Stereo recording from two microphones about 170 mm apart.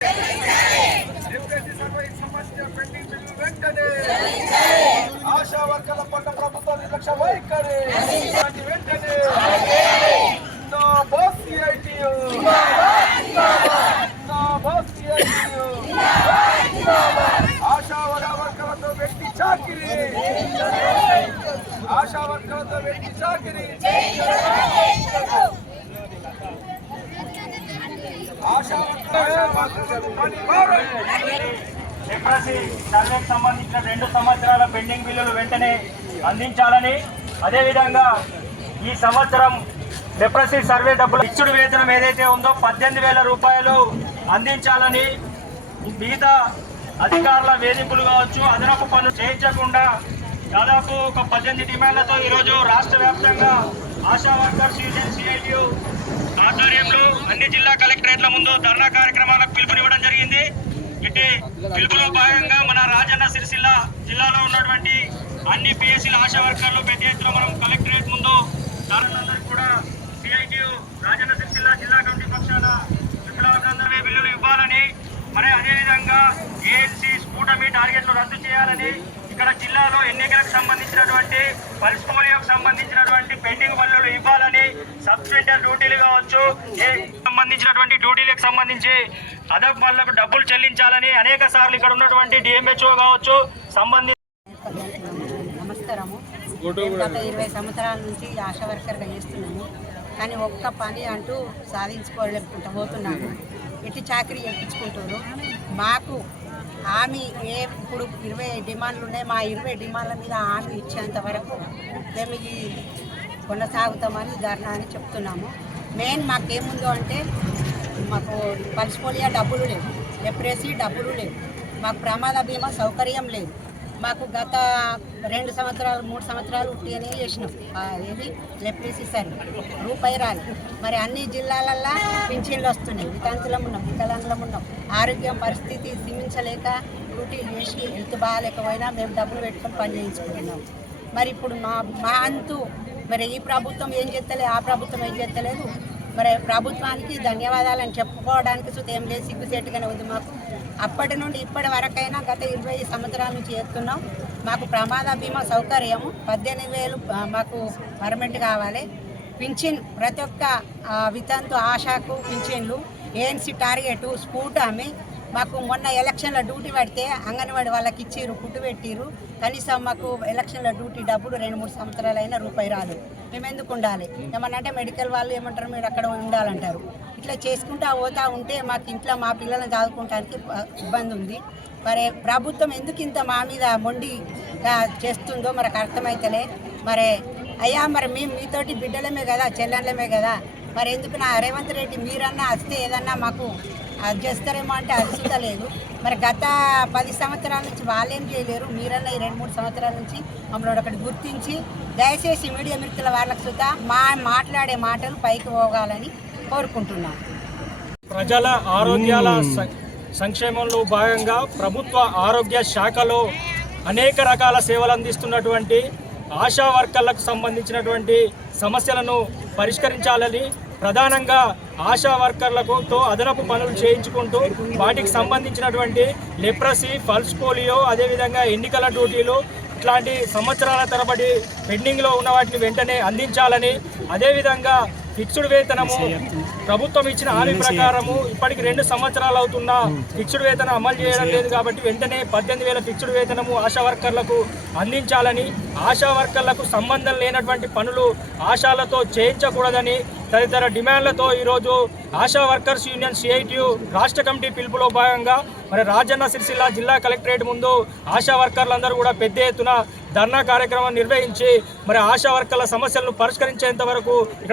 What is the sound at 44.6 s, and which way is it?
Speech, 90° right.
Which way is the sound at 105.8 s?
5° right (ahead or behind).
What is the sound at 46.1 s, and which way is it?
Speech, 80° right.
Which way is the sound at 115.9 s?
Centre (ahead or behind).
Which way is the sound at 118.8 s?
Centre (ahead or behind).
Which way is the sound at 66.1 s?
60° right (ahead or behind).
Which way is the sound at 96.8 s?
5° right (ahead or behind).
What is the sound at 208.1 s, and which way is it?
Speech, 5° right (ahead or behind).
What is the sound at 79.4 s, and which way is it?
Speech, 75° right (ahead or behind).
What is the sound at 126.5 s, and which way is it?
Speech, 5° left (ahead or behind).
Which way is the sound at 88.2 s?
65° right (ahead or behind).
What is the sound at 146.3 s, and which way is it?
Speech, centre (ahead or behind).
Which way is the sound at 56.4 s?
55° right (ahead or behind).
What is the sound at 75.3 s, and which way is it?
Speech, 70° right (ahead or behind).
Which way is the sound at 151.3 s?
Centre (ahead or behind).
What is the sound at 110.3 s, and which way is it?
Speech, 5° right (ahead or behind).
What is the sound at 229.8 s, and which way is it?
Speech, centre (ahead or behind).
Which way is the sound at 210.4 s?
Centre (ahead or behind).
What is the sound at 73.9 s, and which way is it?
Vehicle, 65° right (ahead or behind).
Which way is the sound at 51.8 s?
60° right (ahead or behind).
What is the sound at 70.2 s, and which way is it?
Vehicle, 70° right (ahead or behind).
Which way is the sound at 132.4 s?
Centre (ahead or behind).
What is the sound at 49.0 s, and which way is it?
Speech, 55° right (ahead or behind).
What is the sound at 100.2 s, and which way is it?
Speech, centre (ahead or behind).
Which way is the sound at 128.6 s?
Centre (ahead or behind).